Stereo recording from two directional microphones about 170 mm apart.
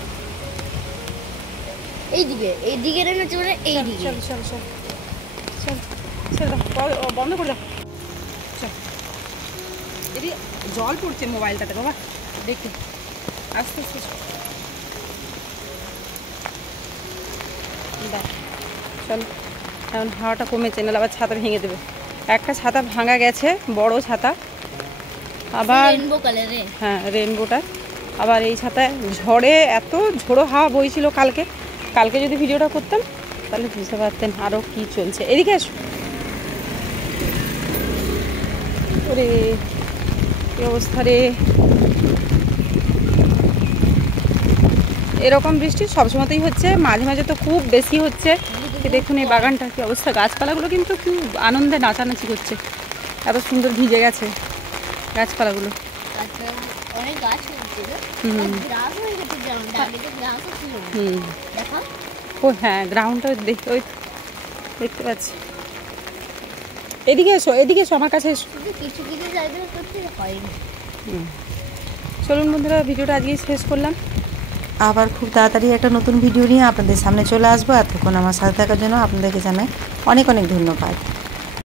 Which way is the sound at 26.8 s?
5° left (ahead or behind).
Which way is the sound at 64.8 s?
10° left (ahead or behind).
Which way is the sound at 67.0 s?
35° right (ahead or behind).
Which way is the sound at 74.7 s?
15° right (ahead or behind).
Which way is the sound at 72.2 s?
5° right (ahead or behind).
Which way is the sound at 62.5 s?
15° right (ahead or behind).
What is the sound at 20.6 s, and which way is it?
Speech, centre (ahead or behind).